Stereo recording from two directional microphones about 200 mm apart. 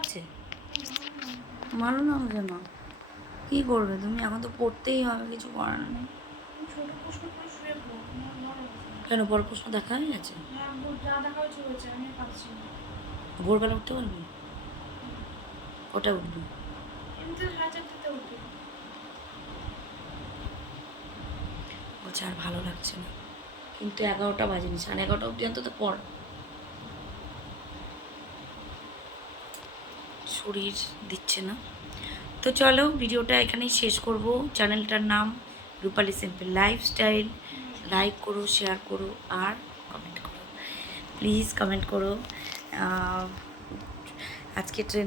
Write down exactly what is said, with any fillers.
মারো না আমাকে মা, কি করবে তুমি? এখন তো পড়তেই হবে, কিছু করার নেই। কেন বড় প্রশ্ন দেখা হয়ে গেছে? ভোরবেলা উঠতে পারবি? কটা উঠবি? বলছে আর ভালো লাগছে না, কিন্তু এগারোটা বাজেনি, সাড়ে এগারোটা অবধি অন্তত পর। শরীর দিচ্ছে না। তো চলো ভিডিওটা এখানেই শেষ করব। চ্যানেলটার নাম রূপালী সিম্পল লাইফস্টাইল। লাইক করো, শেয়ার করো আর কমেন্ট করো, প্লিজ কমেন্ট করো। আজকে ট্রেন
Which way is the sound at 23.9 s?
15° right (ahead or behind).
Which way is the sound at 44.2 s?
Centre (ahead or behind).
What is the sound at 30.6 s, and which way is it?
A woman's voice, 15° right (ahead or behind).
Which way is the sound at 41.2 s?
10° right (ahead or behind).